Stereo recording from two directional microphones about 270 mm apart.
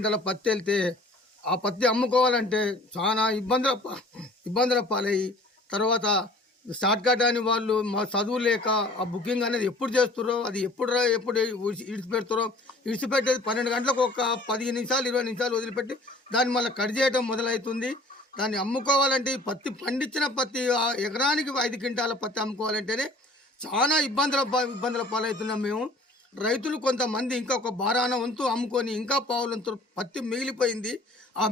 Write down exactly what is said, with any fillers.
గంటల పత్తి వెళ్తే ఆ పత్తి అమ్ముకోవాలంటే చాలా ఇబ్బందుల ఇబ్బందుల పాలయ్యి తర్వాత షార్ట్ కట్ అని వాళ్ళు మా చదువు లేక ఆ బుకింగ్ అనేది ఎప్పుడు చేస్తారో అది ఎప్పుడు ఎప్పుడు ఇడిచిపెడతారో ఇడిచిపెట్టేది పన్నెండు గంటలకు ఒక పదిహేను నిమిషాలు ఇరవై నిమిషాలు వదిలిపెట్టి దాన్ని మళ్ళీ కట్ చేయడం మొదలవుతుంది. దాన్ని అమ్ముకోవాలంటే ఈ పత్తి పండించిన పత్తి ఎకరానికి ఐదు క్వింటాల పత్తి అమ్ముకోవాలంటేనే చాలా ఇబ్బందుల ఇబ్బందుల పాలవుతున్నాం మేము. రైతులు కొంతమంది ఇంకా ఒక బారాన వంతు అమ్ముకొని ఇంకా పావులంతో పత్తి మిగిలిపోయింది. ఆ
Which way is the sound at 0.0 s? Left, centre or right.
Centre.